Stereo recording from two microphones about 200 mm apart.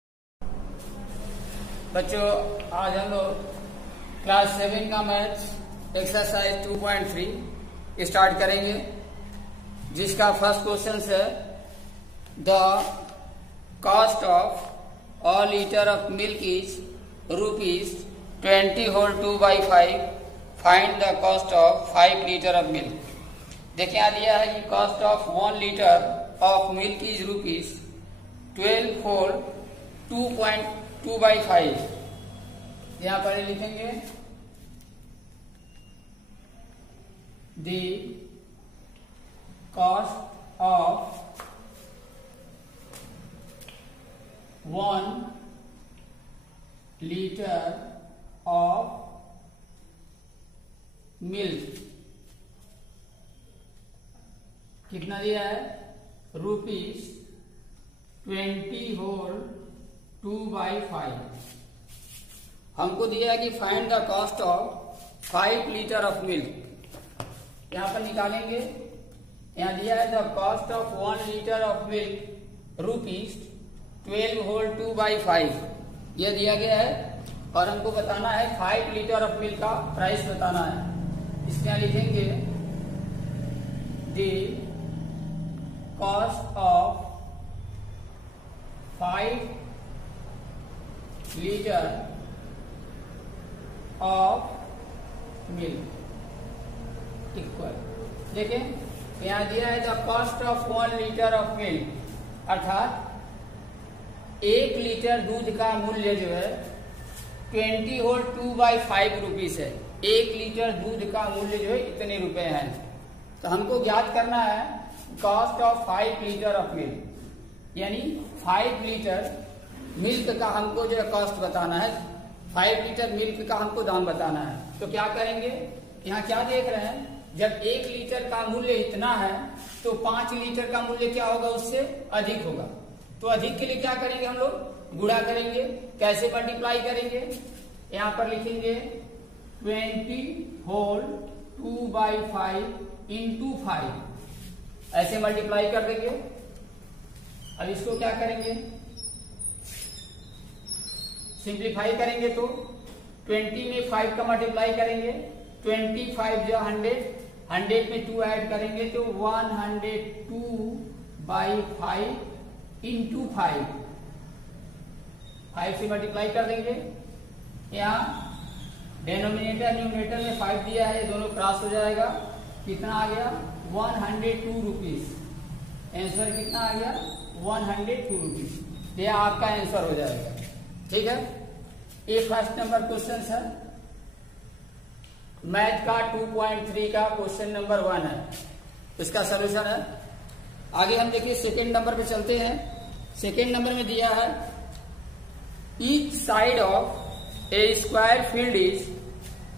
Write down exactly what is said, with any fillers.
बच्चों आज हम लोग क्लास सेवन का math exercise two point three start करेंगे, जिसका फर्स्ट क्वेश्चन है the cost of a litre of milk is rupees twenty whole two by five, find the cost of five litre of milk. देखिए यहाँ दिया है कि cost of one litre of milk is rupees twelve whole two point two by five. यहाँ पर लिखेंगे the cost of one litre of milk कितना दिया है, rupees twenty whole two by five. हमको दिया है कि find the cost of five litre of milk. यहाँ पर निकालेंगे, यहाँ दिया है the cost of one litre of milk rupees twelve whole two by five, यह दिया गया है। और हमको बताना है फाइव लीटर ऑफ मिल्क का प्राइस बताना है। इसमें लिखेंगे the cost of five litre of milk equal, देखें यहाँ दिया है the cost of one litre of milk, अर्थात एक लीटर दूध का मूल्य जो है twenty whole two by five rupees है। एक लीटर दूध का मूल्य जो है इतने रुपए हैं। तो हमको ज्ञात करना है cost of five litre of milk, यानी फाइव लीटर मिल्क का हमको जो है कॉस्ट बताना है, फाइव लीटर मिल्क का हमको दाम बताना है। तो क्या करेंगे, यहाँ क्या देख रहे हैं, जब एक लीटर का मूल्य इतना है तो पांच लीटर का मूल्य क्या होगा, उससे अधिक होगा। तो अधिक के लिए क्या करेंगे, हम लोग गुणा करेंगे। कैसे मल्टीप्लाई करेंगे, यहाँ पर लिखेंगे twenty whole two by five into five, ऐसे मल्टीप्लाई कर देंगे। अब इसको क्या करेंगे, सिंप्लीफाई करेंगे तो ट्वेंटी में फाइव का मल्टीप्लाई करेंगे, ट्वेंटी फाइव जो हंड्रेड, हंड्रेड में टू ऐड करेंगे तो one hundred two by five into five, five से मल्टीप्लाई कर देंगे। यहाँ डेनोमिनेटर न्यूमरेटर में फाइव दिया है, दोनों क्रॉस हो जाएगा। कितना आ गया, one hundred to rupees. Answer कितना आ गया, वन हंड्रेड टू रुपीज। यह आपका आंसर हो जाएगा। ठीक है, ये फर्स्ट नंबर क्वेश्चन है, मैथ का टू पॉइंट थ्री का क्वेश्चन नंबर वन है, इसका सलूशन है। आगे हम देखिए सेकेंड नंबर पे चलते हैं। सेकेंड नंबर में दिया है each side of A square field is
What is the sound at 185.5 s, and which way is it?
Speech, 10° left (ahead or behind).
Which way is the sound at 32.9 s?
15° left (ahead or behind).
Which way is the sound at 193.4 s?
35° left (ahead or behind).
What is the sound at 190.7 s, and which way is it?
A woman's voice, 30° left (ahead or behind).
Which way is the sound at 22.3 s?
Centre (ahead or behind).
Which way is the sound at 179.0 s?
5° left (ahead or behind).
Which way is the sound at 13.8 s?
10° left (ahead or behind).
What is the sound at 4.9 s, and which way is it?
A man's voice, 15° left (ahead or behind).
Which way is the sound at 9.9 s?
15° left (ahead or behind).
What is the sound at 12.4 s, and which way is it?
A man's voice, 15° left (ahead or behind).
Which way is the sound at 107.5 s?
Centre (ahead or behind).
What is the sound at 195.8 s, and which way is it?
Speech, 15° left (ahead or behind).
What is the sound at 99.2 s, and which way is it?
A man's voice, 15° left (ahead or behind).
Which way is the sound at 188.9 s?
15° left (ahead or behind).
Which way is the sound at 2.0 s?
10° left (ahead or behind).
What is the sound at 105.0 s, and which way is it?
A man's voice, 10° left (ahead or behind).